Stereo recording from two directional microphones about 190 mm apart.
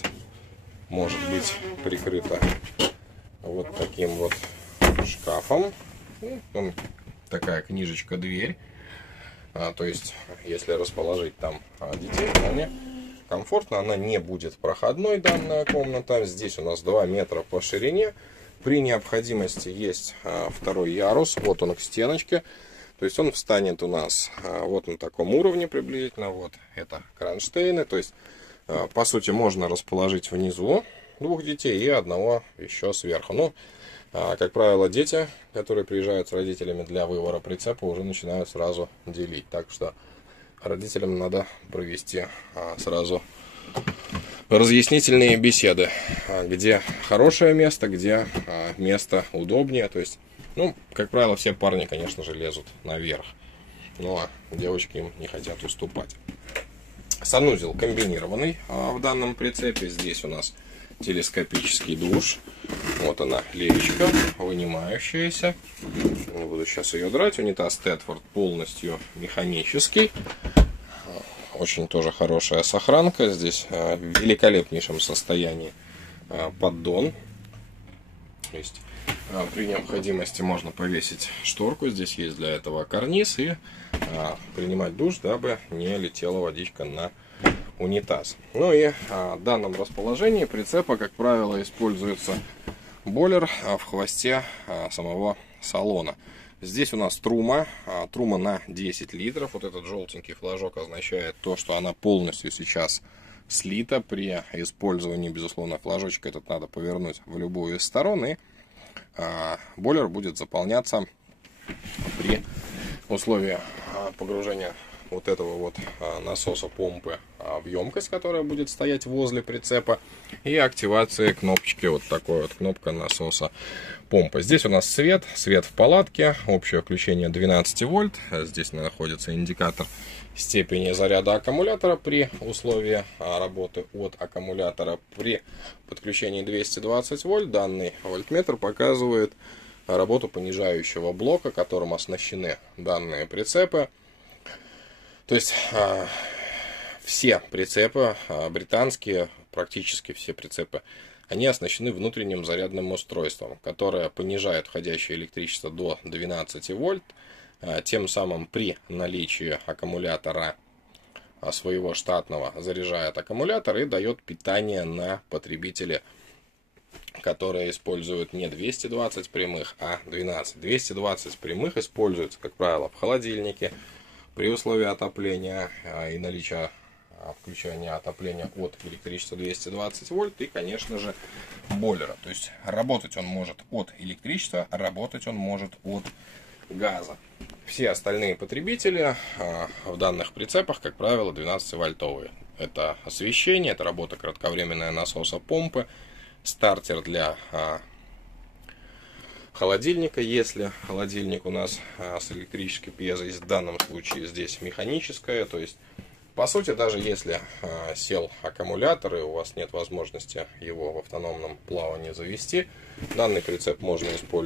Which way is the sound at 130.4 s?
40° left (ahead or behind).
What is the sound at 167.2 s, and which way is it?
Speech, 35° left (ahead or behind).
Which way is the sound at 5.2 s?
15° left (ahead or behind).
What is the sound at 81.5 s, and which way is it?
Speech, 35° left (ahead or behind).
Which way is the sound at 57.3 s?
20° left (ahead or behind).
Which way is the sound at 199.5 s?
10° left (ahead or behind).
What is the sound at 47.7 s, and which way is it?
Speech, 70° left (ahead or behind).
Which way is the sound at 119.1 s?
20° left (ahead or behind).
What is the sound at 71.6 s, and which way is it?
Speech, 35° left (ahead or behind).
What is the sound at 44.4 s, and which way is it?
Speech, 50° left (ahead or behind).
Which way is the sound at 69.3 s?
10° left (ahead or behind).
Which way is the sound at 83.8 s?
15° left (ahead or behind).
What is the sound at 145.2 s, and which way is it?
Speech, 20° left (ahead or behind).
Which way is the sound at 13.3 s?
15° left (ahead or behind).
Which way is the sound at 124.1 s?
80° left.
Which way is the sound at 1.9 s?
20° left (ahead or behind).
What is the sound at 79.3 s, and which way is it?
Speech, centre (ahead or behind).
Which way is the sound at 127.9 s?
20° left (ahead or behind).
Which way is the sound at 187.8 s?
10° left (ahead or behind).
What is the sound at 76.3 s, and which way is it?
Speech, 20° left (ahead or behind).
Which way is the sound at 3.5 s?
20° left (ahead or behind).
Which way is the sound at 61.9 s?
30° left (ahead or behind).